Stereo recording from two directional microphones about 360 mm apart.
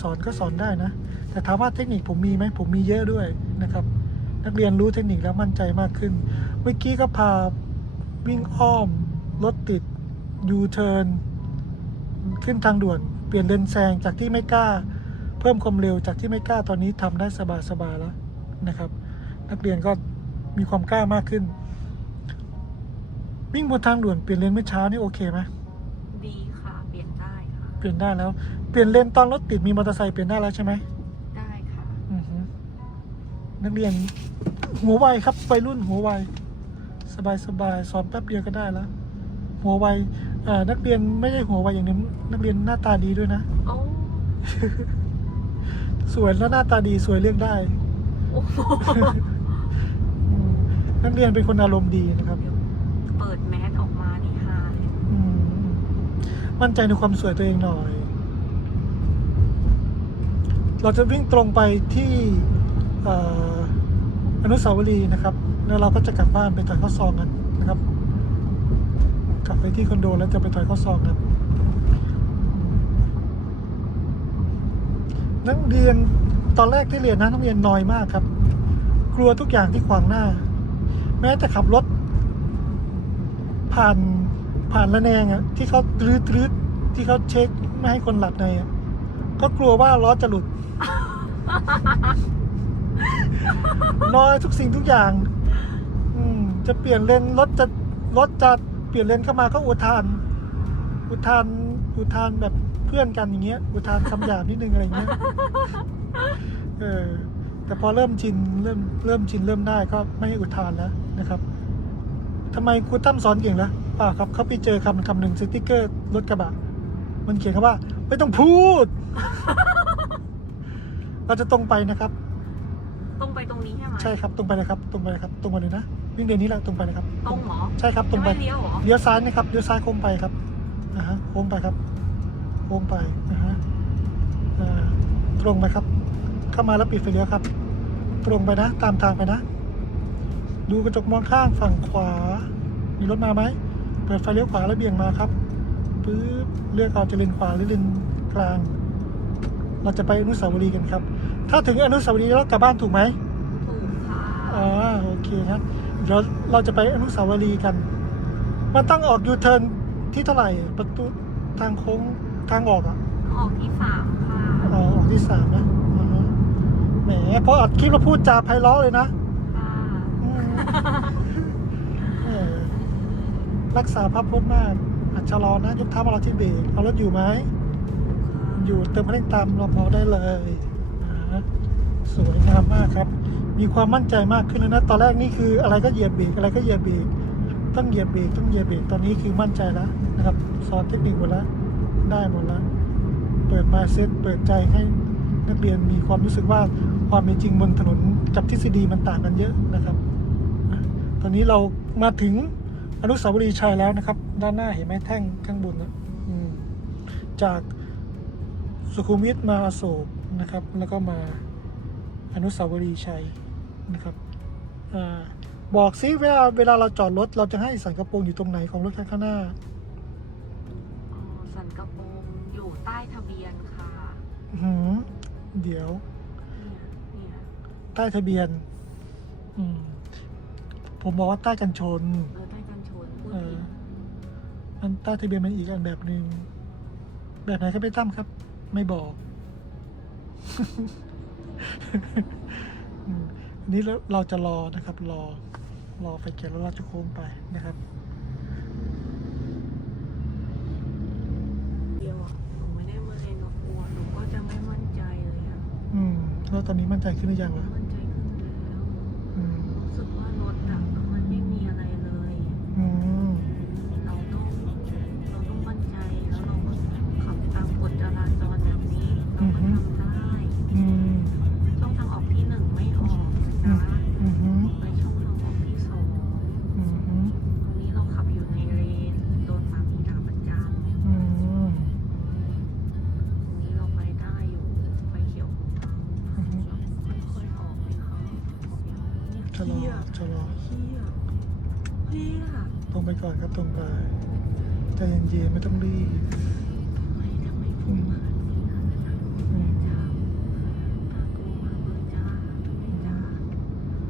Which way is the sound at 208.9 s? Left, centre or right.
Centre.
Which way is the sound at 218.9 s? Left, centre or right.
Centre.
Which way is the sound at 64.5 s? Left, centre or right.
Centre.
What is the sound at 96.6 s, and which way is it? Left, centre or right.
Speech, centre.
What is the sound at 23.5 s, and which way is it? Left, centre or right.
Speech, centre.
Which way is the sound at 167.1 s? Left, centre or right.
Centre.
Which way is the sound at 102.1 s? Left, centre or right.
Centre.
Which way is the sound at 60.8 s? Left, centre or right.
Centre.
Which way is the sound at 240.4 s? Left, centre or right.
Centre.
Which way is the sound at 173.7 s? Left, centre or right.
Centre.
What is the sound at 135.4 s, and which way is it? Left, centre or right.
Speech, centre.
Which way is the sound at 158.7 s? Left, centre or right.
Centre.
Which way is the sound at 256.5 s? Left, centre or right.
Centre.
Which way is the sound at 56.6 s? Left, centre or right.
Centre.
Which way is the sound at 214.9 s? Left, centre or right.
Centre.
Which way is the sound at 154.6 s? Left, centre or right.
Centre.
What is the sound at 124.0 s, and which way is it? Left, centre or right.
Speech, centre.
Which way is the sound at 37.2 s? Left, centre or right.
Centre.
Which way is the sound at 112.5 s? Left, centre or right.
Centre.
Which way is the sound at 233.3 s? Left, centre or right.
Centre.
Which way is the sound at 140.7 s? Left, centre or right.
Right.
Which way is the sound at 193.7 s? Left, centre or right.
Centre.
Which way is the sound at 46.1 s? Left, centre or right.
Centre.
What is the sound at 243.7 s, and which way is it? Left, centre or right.
Speech, centre.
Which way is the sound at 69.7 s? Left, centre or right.
Centre.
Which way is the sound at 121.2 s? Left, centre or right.
Centre.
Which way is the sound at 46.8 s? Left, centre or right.
Centre.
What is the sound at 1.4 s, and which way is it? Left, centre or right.
Speech, centre.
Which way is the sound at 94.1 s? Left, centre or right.
Centre.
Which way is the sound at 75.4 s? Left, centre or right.
Centre.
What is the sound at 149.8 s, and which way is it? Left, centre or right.
Speech, centre.